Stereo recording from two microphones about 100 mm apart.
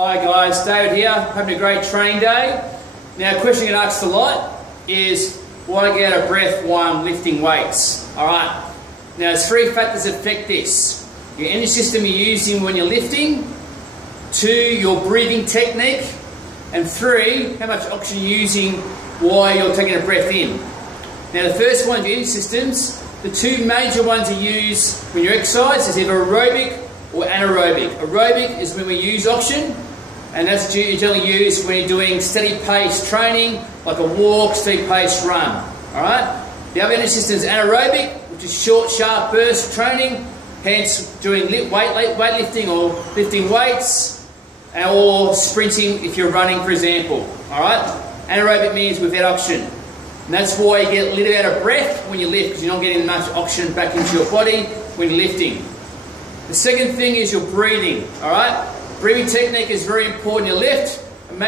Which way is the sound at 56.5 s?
25° left (ahead or behind).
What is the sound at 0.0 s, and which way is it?
A man's voice, 25° left (ahead or behind).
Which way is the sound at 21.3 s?
25° left (ahead or behind).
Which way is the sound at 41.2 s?
20° left (ahead or behind).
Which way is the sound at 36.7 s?
25° left (ahead or behind).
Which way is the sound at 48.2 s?
25° left (ahead or behind).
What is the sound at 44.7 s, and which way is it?
A man's voice, 25° left (ahead or behind).